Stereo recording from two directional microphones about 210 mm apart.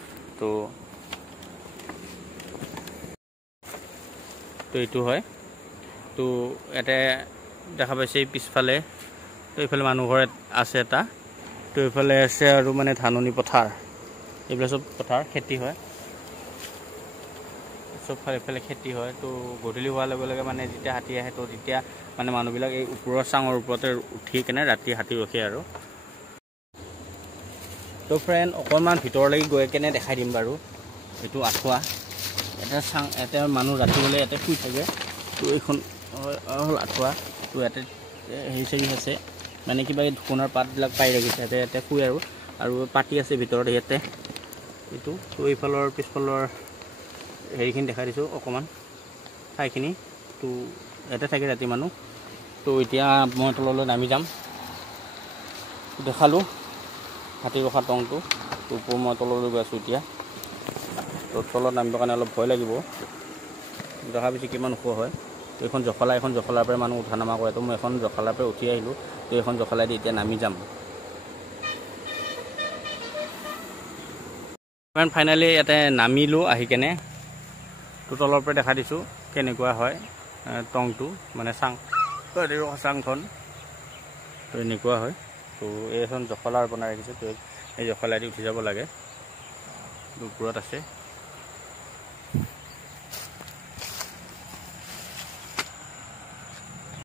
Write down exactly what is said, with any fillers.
তো তো এইটো হয় তো এটা দেখা পাইছে পিছফালে তো এইফালে মানুহ ঘৰ আছে এটা তো এইফালে আছে আৰু মানে ধাননি পথাৰ এইবিলাক সব পথাৰ খেতি হয় সব ফালে খেতি হয় তো গধূলি হোৱাৰ লগে লগে মানে যেতিয়া হাতী আহে তো তেতিয়া মানে মানুহবিলাক এই ওপৰৰ চাঙৰ ওপৰতে উঠি কেনে ৰাতি হাতী ৰখে আৰু তো ফ্ৰেণ্ড অকণমান ভিতৰলৈকে গৈ কেনে দেখাই দিম বাৰু এইটো আঠুৱা এটা চাং এটা মানুহ ৰাতি হ'লে ইয়াতে শুই থাকে তো এইখন হ'ল আঠুৱা তো ইয়াতে হেৰি চেৰি আছে মানে কিবা ঢকুনাৰ পাতবিলাক পাই ৰাখিছে ইয়াতে ইয়াতে শুই আৰু আৰু পাতি আছে ভিতৰত ইয়াতে এইটো তো এইফালৰ পিছফালৰ হেৰিখিনি দেখাই দিছোঁ অকণমান ঠাইখিনি তো ইয়াতে থাকে ৰাতি মানুহ তো এতিয়া মই তললৈ নামি যাম দেখালোঁ হাতী ৰখা টংটো তো ওপৰ মই তললৈ গৈ আছোঁ এতিয়া তো তলত নামিবৰ কাৰণে অলপ ভয় লাগিব দেখা পাইছোঁ কিমান ওখ হয় তো এইখন জখলা এখন জখলাৰ পৰা মানুহ উঠা নামা কৰে তো মই এখন জখলাৰ পৰা উঠি আহিলোঁ তো এইখন জখলাই দি এতিয়া নামি যাম ফাইনেলি ইয়াতে নামিলোঁ আহি কেনে তো তলৰ পৰা দেখা দিছোঁ কেনেকুৱা হয় টংটো মানে চাং চাংখন তো এনেকুৱা হয় তো এইখন জখলাৰ বনাই ৰাখিছে তো এই জখলাই দি উঠি যাব লাগে ওপৰত আছে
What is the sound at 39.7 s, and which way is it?
Speech, 25° right (ahead or behind).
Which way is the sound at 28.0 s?
15° right (ahead or behind).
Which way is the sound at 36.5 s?
15° right (ahead or behind).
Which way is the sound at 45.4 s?
10° right (ahead or behind).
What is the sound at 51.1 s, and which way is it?
Speech, 15° right (ahead or behind).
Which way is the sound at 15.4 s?
10° right (ahead or behind).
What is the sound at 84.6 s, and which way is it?
Speech, 20° right (ahead or behind).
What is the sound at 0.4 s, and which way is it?
Speech, 5° right (ahead or behind).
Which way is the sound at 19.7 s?
5° right (ahead or behind).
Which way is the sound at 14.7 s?
5° left (ahead or behind).